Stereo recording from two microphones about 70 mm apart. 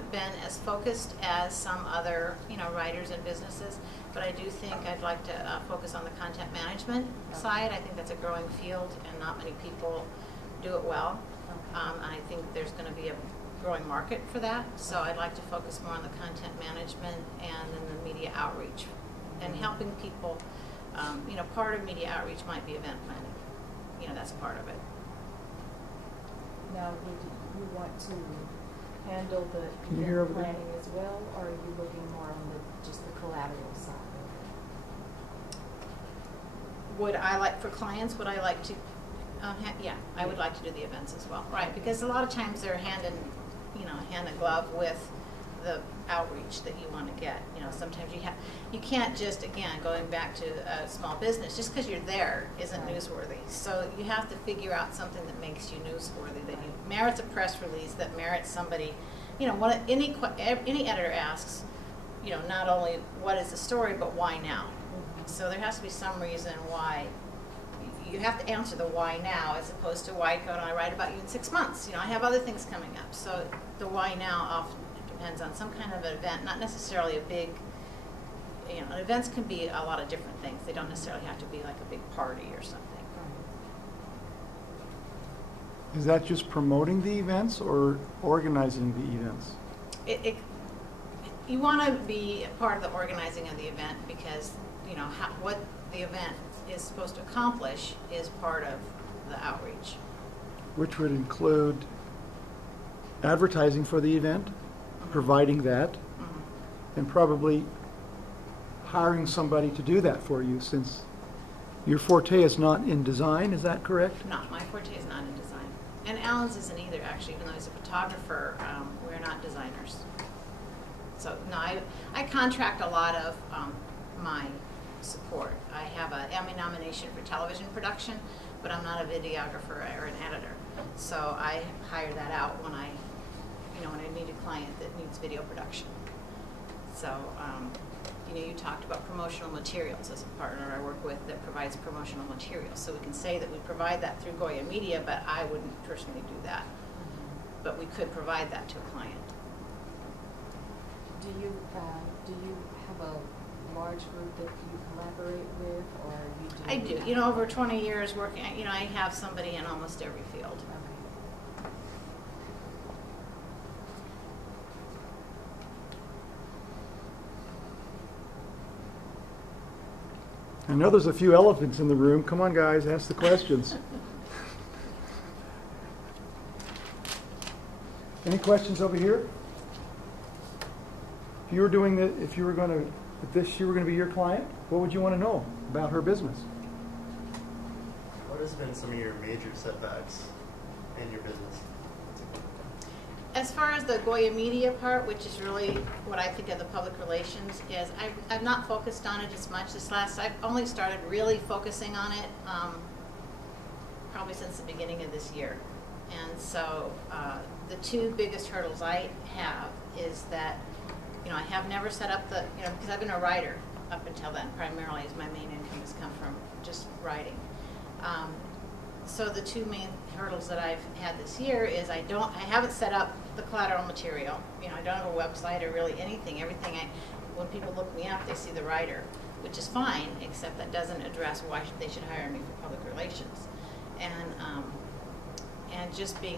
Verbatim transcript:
been as focused as some other, you know, writers and businesses, but I do think I'd like to uh, focus on the content management side. I think that's a growing field, and not many people do it well. Um, and I think there's going to be a growing market for that. So I'd like to focus more on the content management and then the media outreach and helping people. Um, you know, part of media outreach might be event planning. You know, that's part of it. Now, would you want to handle the event planning as well, or are you looking more on the just the collateral side? Would I like, for clients, would I like to, uh, ha yeah, I would like to do the events as well, right? Because a lot of times they're hand in, you know, hand in glove with the outreach that you want to get. You know, sometimes you have, you can't just, again, going back to a small business, just because you're there isn't right. newsworthy. So you have to figure out something that makes you newsworthy, that you merits a press release, that merits somebody, you know, what any any editor asks, you know, not only what is the story, but why now? Mm-hmm. So there has to be some reason why. You have to answer the why now, as opposed to why don't I write about you in six months? You know, I have other things coming up. So the why now often depends on some kind of an event, not necessarily a big, you know, events can be a lot of different things. They don't necessarily have to be like a big party or something. Is that just promoting the events or organizing the events? It, it, you want to be a part of the organizing of the event because, you know, how, what the event is supposed to accomplish is part of the outreach. Which would include advertising for the event, mm-hmm. providing that, mm-hmm. and probably hiring somebody to do that for you, since your forte is not in design, is that correct? No, my forte is not in design. And Alan's isn't either, actually, even though he's a photographer, um, we're not designers. So, no, I, I contract a lot of um, my support. I have an Emmy nomination for television production, but I'm not a videographer or an editor. So I hire that out when I, you know, when I meet a client that needs video production. So, um, you know, you talked about promotional materials as a partner I work with that provides promotional materials. So we can say that we provide that through Goya Media, but I wouldn't personally do that. But we could provide that to a client. Do you uh, do you have a large group that you collaborate with, or you do? I do. You know, over twenty years working, you know, I have somebody in almost every field. Okay. I know there's a few elephants in the room. Come on, guys, ask the questions. Any questions over here? If you were doing the, if you were going to, if this she were going to be your client, what would you want to know about her business? What has been some of your major setbacks in your business? As far as the Goya Media part, which is really what I think of the public relations, is I've, I've not focused on it as much this last, I've only started really focusing on it um, probably since the beginning of this year. And so uh, the two biggest hurdles I have is that, you know, I have never set up the, you know, because I've been a writer up until then, primarily, as my main income has come from just writing. Um, so the two main hurdles that I've had this year is I don't, I haven't set up the collateral material. You know, I don't have a website or really anything. Everything I, when people look me up, they see the writer, which is fine, except that doesn't address why should, they should hire me for public relations. And, um, and just being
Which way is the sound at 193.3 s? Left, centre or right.
Centre.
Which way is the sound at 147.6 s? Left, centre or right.
Centre.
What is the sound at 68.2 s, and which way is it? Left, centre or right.
A woman's voice, centre.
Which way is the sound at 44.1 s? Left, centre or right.
Centre.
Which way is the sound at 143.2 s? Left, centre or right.
Centre.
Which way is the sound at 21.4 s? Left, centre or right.
Centre.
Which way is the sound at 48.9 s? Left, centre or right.
Centre.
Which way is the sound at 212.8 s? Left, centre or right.
Centre.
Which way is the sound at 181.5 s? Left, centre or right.
Left.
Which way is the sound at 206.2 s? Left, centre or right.
Centre.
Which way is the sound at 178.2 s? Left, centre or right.
Centre.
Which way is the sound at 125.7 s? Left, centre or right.
Centre.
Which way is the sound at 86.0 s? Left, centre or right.
Centre.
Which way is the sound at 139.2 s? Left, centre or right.
Centre.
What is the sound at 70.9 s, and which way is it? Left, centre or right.
A woman's voice, centre.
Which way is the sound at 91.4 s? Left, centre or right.
Centre.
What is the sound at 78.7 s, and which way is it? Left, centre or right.
A woman's voice, centre.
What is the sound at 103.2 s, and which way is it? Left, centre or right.
Speech, centre.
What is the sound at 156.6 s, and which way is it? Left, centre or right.
A woman's voice, centre.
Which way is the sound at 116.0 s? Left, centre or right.
Centre.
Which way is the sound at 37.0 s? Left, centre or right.
Centre.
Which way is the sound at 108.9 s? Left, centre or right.
Centre.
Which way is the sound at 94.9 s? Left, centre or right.
Centre.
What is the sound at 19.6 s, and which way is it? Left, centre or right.
A woman's voice, centre.